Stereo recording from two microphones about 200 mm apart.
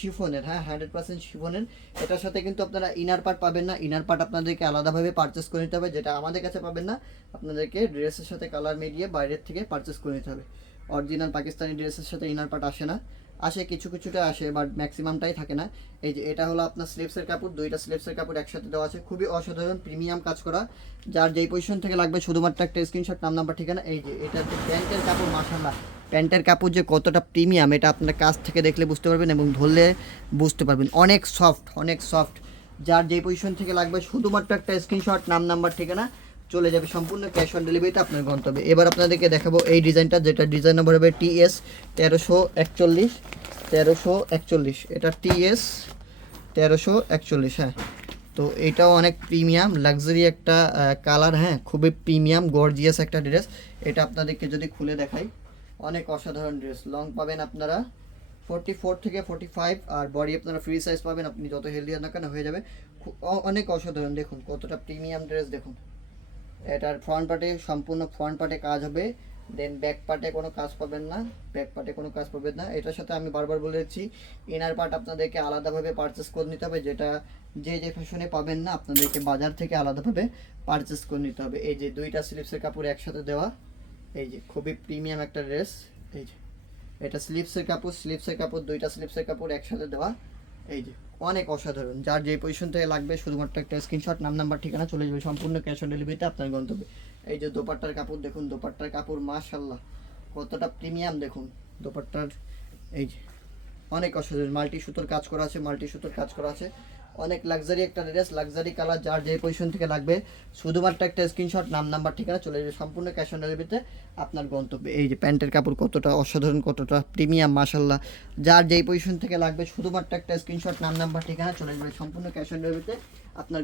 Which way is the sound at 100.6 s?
30° right (ahead or behind).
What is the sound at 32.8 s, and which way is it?
Speech, 25° right (ahead or behind).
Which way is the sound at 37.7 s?
45° right (ahead or behind).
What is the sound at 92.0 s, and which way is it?
Speech, 55° right (ahead or behind).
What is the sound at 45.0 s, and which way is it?
Speech, 55° right (ahead or behind).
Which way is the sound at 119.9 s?
30° right (ahead or behind).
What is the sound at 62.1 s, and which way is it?
Speech, 45° right (ahead or behind).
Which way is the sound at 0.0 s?
30° right (ahead or behind).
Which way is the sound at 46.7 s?
60° right (ahead or behind).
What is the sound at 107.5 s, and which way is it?
Speech, 25° right (ahead or behind).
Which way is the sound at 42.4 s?
65° right (ahead or behind).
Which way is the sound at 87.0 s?
25° right (ahead or behind).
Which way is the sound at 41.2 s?
55° right (ahead or behind).